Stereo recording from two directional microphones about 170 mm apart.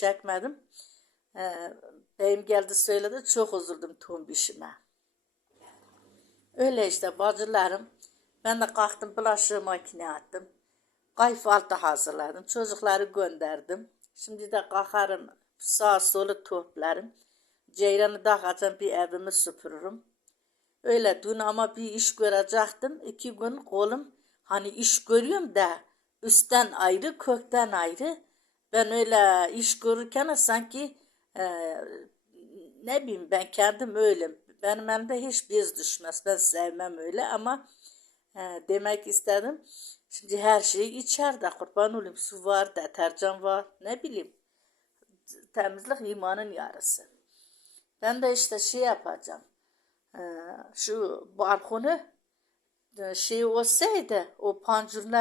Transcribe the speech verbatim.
çekmedim. Ee, beyim geldi söyledi, çok üzüldüm tombişime. Öyle işte bacılarım. Ben de kalktım, bulaşığı makineye attım. Kahvaltı hazırladım. Çocukları gönderdim. Şimdi de kalkarım, sağ solu toplarım. Ceyranı dağacağım, bir evimi süpürürüm. Öyle dün ama bir iş görecektim. İki gün kolum hani iş görüyorum da üstten ayrı, kökten ayrı. Ben öyle iş görürken sanki e, ne bileyim ben kendim öyle. Benim elimde hiç bez düşmez. Ben sevmem öyle ama e, demek istedim. Şimdi her şey içeride. Kurban olayım, su var, deterjan var, ne bileyim. Temizlik imanın yarısı. Ben de işte şey yapacağım. Ee, şu balkonu şey olsaydı o pancurlar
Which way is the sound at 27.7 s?
25° right (ahead or behind).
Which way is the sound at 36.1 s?
25° right (ahead or behind).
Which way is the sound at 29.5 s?
Centre (ahead or behind).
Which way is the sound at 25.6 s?
25° right (ahead or behind).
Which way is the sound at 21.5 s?
Centre (ahead or behind).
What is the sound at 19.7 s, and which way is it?
Speech, 15° right (ahead or behind).